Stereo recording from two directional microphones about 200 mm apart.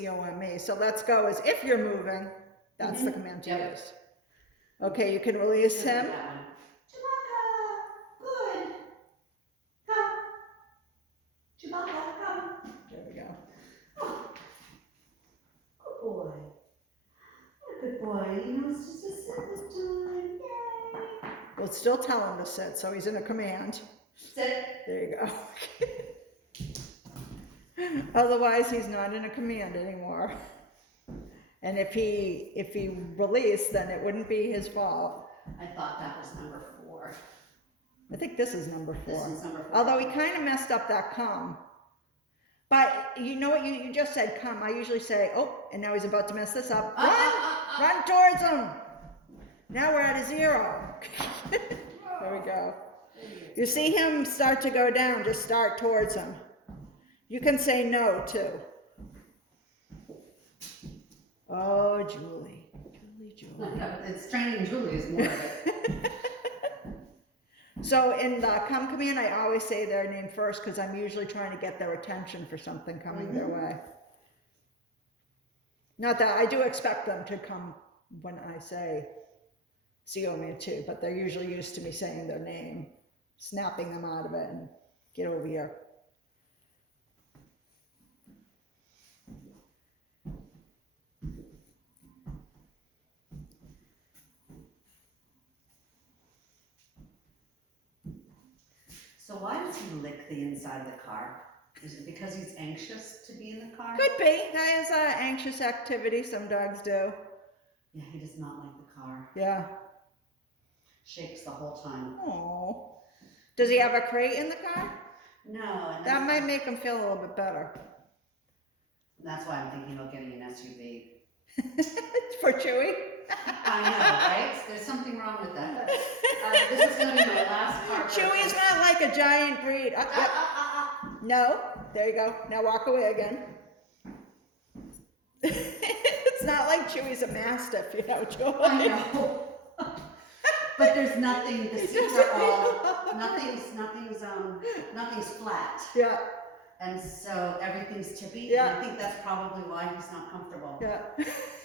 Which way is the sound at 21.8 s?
60° left (ahead or behind).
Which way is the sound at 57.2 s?
45° left (ahead or behind).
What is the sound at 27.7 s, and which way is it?
Speech, 50° left (ahead or behind).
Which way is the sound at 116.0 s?
55° left (ahead or behind).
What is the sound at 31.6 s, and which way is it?
Speech, 55° left (ahead or behind).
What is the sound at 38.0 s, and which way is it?
Speech, 55° left (ahead or behind).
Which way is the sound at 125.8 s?
40° left (ahead or behind).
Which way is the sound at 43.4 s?
55° left (ahead or behind).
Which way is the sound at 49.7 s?
60° left (ahead or behind).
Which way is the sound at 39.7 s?
55° left (ahead or behind).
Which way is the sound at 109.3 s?
55° left (ahead or behind).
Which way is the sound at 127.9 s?
45° left (ahead or behind).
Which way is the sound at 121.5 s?
50° left (ahead or behind).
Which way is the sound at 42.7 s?
55° left (ahead or behind).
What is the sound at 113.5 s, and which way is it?
A man's voice, 55° left (ahead or behind).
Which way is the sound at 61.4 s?
60° left (ahead or behind).